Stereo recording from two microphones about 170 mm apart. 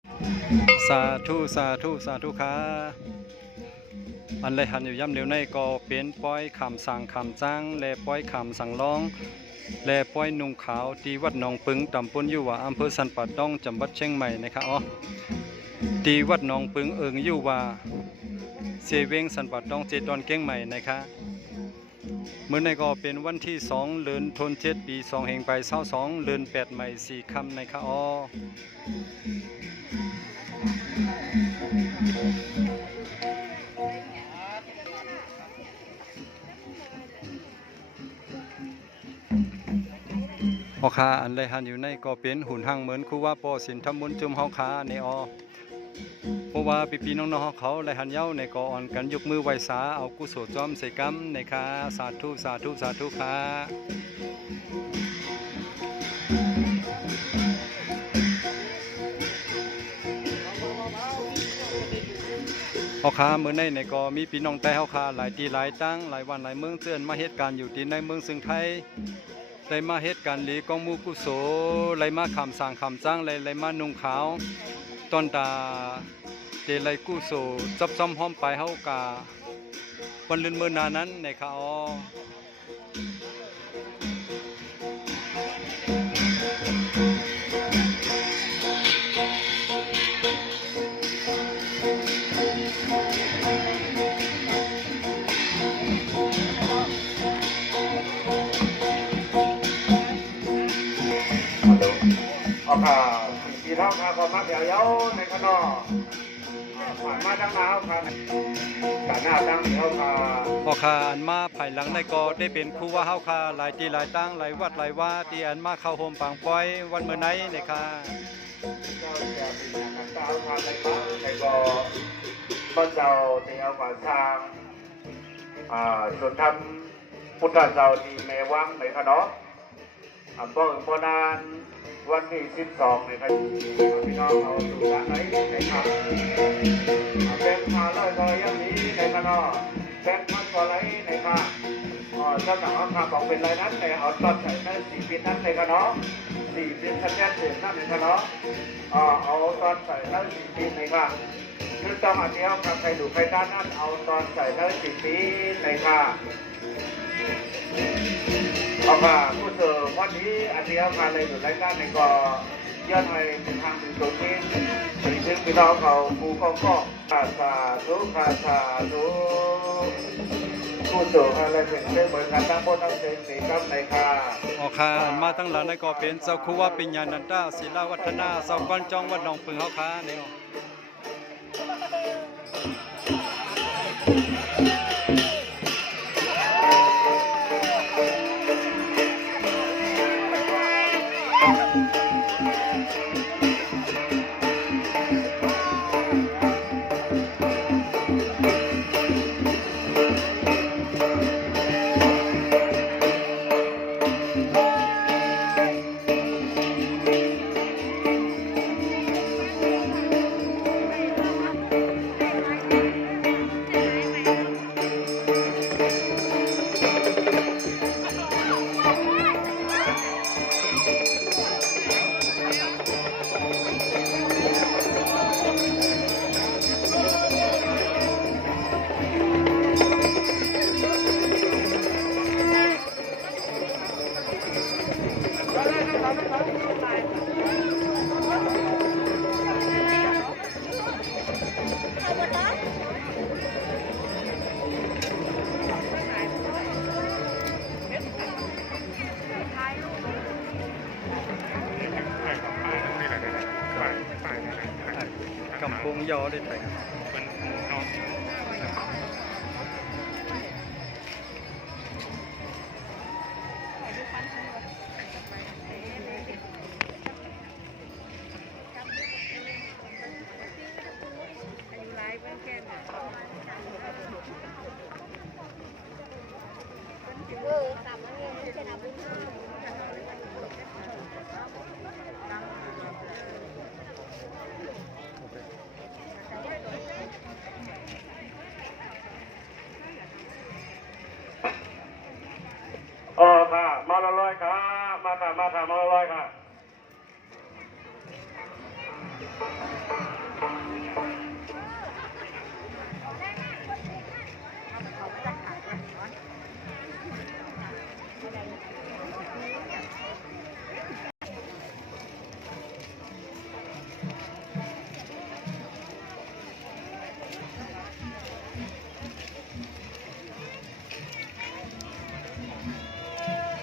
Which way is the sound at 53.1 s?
5° left (ahead or behind).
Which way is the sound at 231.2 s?
45° left (ahead or behind).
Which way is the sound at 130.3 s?
15° left (ahead or behind).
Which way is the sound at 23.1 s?
15° left (ahead or behind).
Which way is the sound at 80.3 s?
15° left (ahead or behind).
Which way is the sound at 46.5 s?
5° left (ahead or behind).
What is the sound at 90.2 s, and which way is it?
Music, 35° right (ahead or behind).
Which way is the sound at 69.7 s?
10° left (ahead or behind).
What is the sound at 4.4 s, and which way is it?
Speech, 10° left (ahead or behind).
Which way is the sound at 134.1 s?
30° left (ahead or behind).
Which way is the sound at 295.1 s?
15° left (ahead or behind).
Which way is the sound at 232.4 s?
35° left (ahead or behind).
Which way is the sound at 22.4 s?
25° left (ahead or behind).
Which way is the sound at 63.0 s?
15° left (ahead or behind).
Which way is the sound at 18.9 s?
5° left (ahead or behind).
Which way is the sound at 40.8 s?
25° left (ahead or behind).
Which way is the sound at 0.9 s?
5° left (ahead or behind).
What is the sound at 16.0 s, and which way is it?
Speech, 5° left (ahead or behind).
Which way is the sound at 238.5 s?
40° left (ahead or behind).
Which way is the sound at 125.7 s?
15° left (ahead or behind).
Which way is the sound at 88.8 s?
15° right (ahead or behind).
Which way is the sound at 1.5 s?
25° left (ahead or behind).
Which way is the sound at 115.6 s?
15° left (ahead or behind).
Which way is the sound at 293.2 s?
15° left (ahead or behind).